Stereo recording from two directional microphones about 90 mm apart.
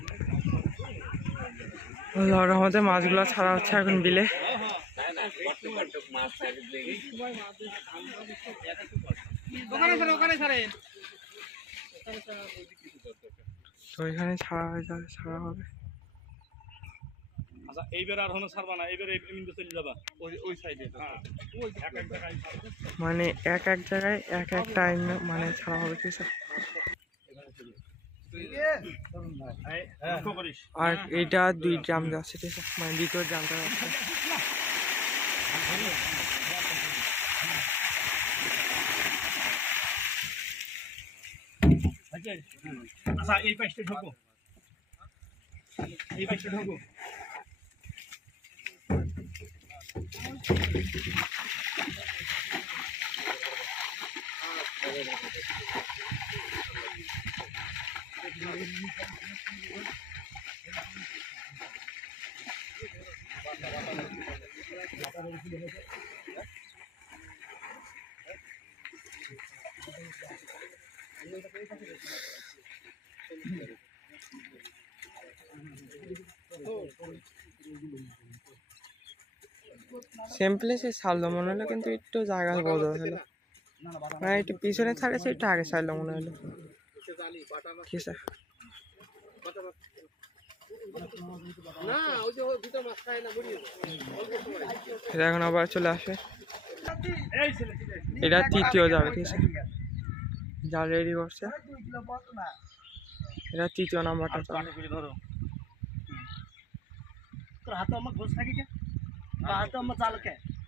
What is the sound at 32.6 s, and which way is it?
Speech, 20° right (ahead or behind).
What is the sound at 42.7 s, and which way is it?
Speech, 20° left (ahead or behind).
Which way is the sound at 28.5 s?
15° left (ahead or behind).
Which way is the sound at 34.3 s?
15° right (ahead or behind).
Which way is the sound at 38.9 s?
20° right (ahead or behind).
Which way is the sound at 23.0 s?
10° right (ahead or behind).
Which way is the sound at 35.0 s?
15° right (ahead or behind).